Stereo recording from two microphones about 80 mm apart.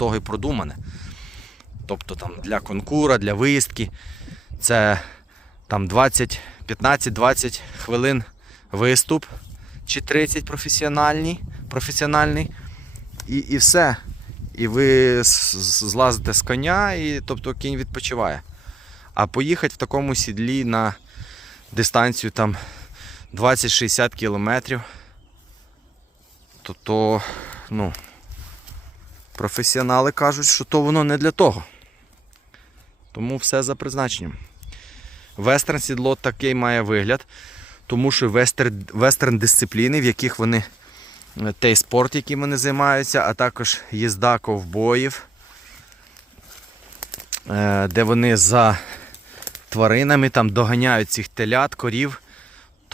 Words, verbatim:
того і продумане. Тобто там для конкура, для виїздки це там двадцять, п'ятнадцять-двадцять хвилин виступ, чи тридцять професіональний, професіональний і, і все. І ви злазите з коня, і тобто кінь відпочиває. А поїхати в такому сідлі на дистанцію там двадцять-шістдесят кілометрів, то, то ну, професіонали кажуть, що то воно не для того. Тому все за призначенням. Вестерн сідло такий має вигляд, тому що вестерн, вестерн дисципліни, в яких вони, той спорт, яким вони займаються, а також їзда ковбоїв, де вони за тваринами там доганяють цих телят, корів,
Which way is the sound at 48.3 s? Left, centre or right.
Centre.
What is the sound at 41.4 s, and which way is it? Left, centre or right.
Speech, left.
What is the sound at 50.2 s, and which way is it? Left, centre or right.
Speech, centre.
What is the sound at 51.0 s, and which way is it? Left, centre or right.
Speech, centre.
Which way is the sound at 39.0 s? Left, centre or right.
Left.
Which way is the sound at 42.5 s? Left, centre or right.
Left.